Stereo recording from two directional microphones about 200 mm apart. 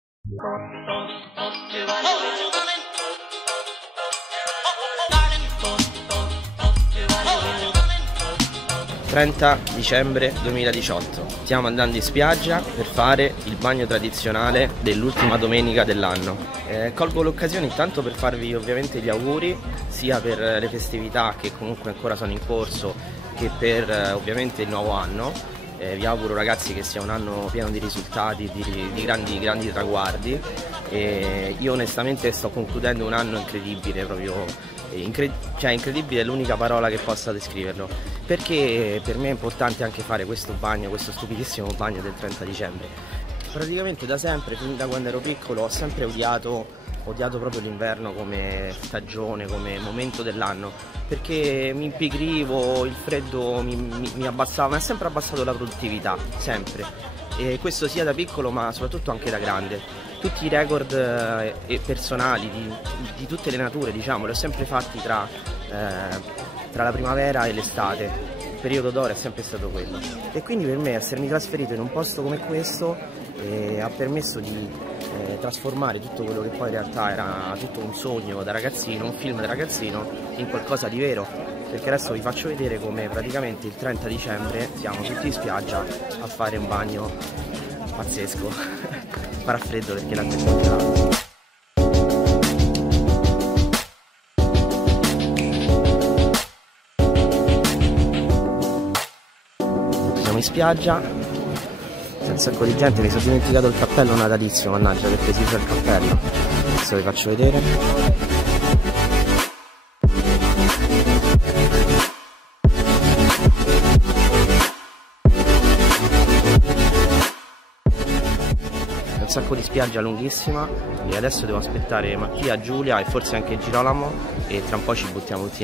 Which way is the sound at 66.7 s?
10° right (ahead or behind).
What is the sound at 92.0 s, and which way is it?
Music, centre (ahead or behind).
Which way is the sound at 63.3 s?
Centre (ahead or behind).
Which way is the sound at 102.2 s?
15° right (ahead or behind).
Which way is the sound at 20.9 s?
5° right (ahead or behind).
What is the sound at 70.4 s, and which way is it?
Speech, 10° right (ahead or behind).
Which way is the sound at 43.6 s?
20° right (ahead or behind).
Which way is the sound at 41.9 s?
Centre (ahead or behind).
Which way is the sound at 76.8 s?
15° right (ahead or behind).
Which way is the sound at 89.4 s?
5° left (ahead or behind).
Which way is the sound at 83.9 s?
5° right (ahead or behind).